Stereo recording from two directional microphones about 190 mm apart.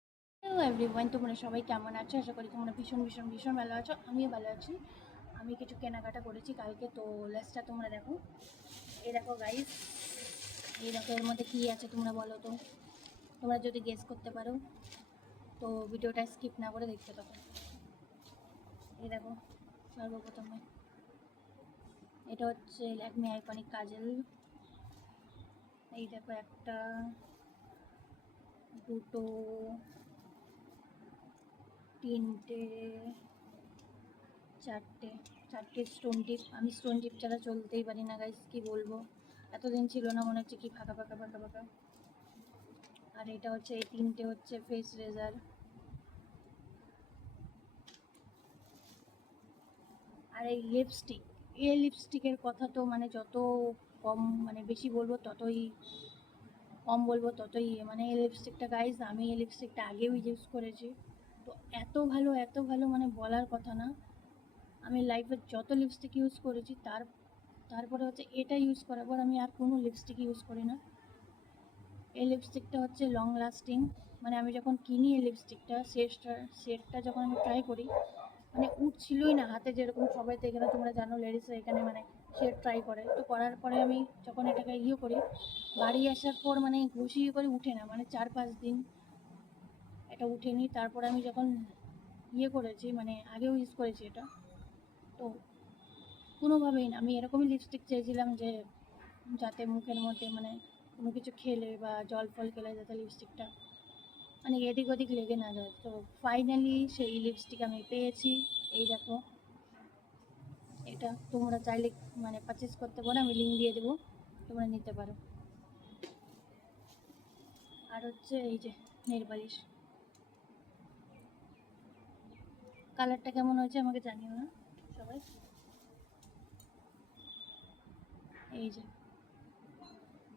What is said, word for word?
Hello everyone, তোমরা সবাই কেমন আছো? আশা করি তোমরা ভীষণ ভীষণ ভীষণ ভালো আছো। আমিও ভালো আছি। আমি কিছু কেনাকাটা করেছি কালকে, তো লেসটা তোমরা দেখো। এই দেখো গাইস, এই দেখো এর মধ্যে কী আছে তোমরা বলো তো। তোমরা যদি গেস করতে পারো তো ভিডিওটা স্কিপ না করে দেখতে থাকো। এই দেখো, সর্বপ্রথমে এটা হচ্ছে ল্যাকমি আইকনিক কাজল। এই দেখো একটা, দুটো, তিনটে, চারটে চারটে স্টোন টিপ। আমি স্টোন টিপ ছাড়া চলতেই পারি না গাইস, কি বলবো। এতদিন ছিল না, মনে হচ্ছে কি ফাঁকা ফাঁকা ফাঁকা ফাঁকা। আর এটা হচ্ছে, এই তিনটে হচ্ছে ফেস রেজার। আর এই লিপস্টিক, এই লিপস্টিকের কথা তো মানে যত কম মানে বেশি বলবো ততই কম বলবো ততই মানে এই লিপস্টিকটা গাইস, আমি এই লিপস্টিকটা আগেও ইউজ করেছি, তো এত ভালো এত ভালো মানে বলার কথা না। আমি লাইফে যত লিপস্টিক ইউজ করেছি তার তারপরে হচ্ছে এটা ইউজ করার পর আমি আর কোনো লিপস্টিক ইউজ করি না। এই লিপস্টিকটা হচ্ছে লং লাস্টিং। মানে আমি যখন কিনি এই লিপস্টিকটা, শেডটা শেডটা যখন আমি ট্রাই করি মানে উঠছিলই না হাতে। যেরকম সবাই তো এখানে তোমরা জানো লেডিসরা এখানে মানে শেড ট্রাই করে, তো করার পরে আমি যখন এটাকে ইয়ে করি বাড়ি আসার পর মানে ঘষিয়ে করে উঠে না, মানে চার পাঁচ দিন এটা উঠেনি। তারপর আমি যখন ইয়ে করেছি মানে আগেও ইউজ করেছি এটা, তো কোনোভাবেই না। আমি এরকমই লিপস্টিক চেয়েছিলাম যে যাতে মুখের মধ্যে মানে কোনো কিছু খেলে বা জল ফল খেলে যাতে লিপস্টিকটা মানে এদিক ওদিক লেগে না যায়। তো ফাইনালি সেই লিপস্টিক আমি পেয়েছি। এই দেখো, এটা তোমরা চাইলে মানে পারচেস করতে পারো, আমি লিঙ্ক দিয়ে দেবো, তোমরা নিতে পারো। আর হচ্ছে এই যে নেল পালিশ, কালারটা কেমন হয়েছে আমাকে জানিও না সবাই। এই যে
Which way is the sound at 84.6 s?
Centre (ahead or behind).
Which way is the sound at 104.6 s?
Centre (ahead or behind).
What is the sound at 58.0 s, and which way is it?
A woman's voice, centre (ahead or behind).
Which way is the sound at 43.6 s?
5° left (ahead or behind).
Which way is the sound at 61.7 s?
Centre (ahead or behind).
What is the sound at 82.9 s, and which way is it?
Speech, centre (ahead or behind).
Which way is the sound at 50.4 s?
Centre (ahead or behind).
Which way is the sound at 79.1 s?
Centre (ahead or behind).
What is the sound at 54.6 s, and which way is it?
A woman's voice, centre (ahead or behind).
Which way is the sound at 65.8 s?
Centre (ahead or behind).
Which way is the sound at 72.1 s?
Centre (ahead or behind).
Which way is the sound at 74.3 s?
Centre (ahead or behind).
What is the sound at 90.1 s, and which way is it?
A woman's voice, centre (ahead or behind).